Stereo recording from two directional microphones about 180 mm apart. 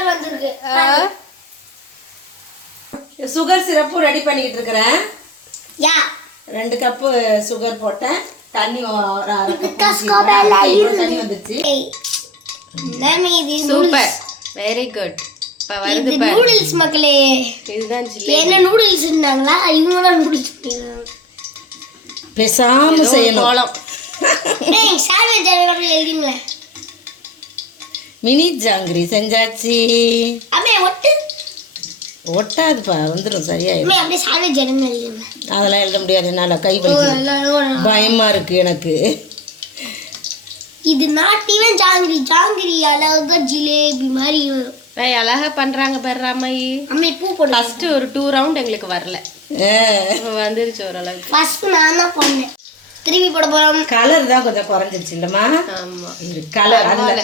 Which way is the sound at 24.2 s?
40° left (ahead or behind).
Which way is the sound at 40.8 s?
30° right (ahead or behind).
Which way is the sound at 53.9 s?
50° left (ahead or behind).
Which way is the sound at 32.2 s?
50° left (ahead or behind).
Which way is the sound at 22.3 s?
45° left (ahead or behind).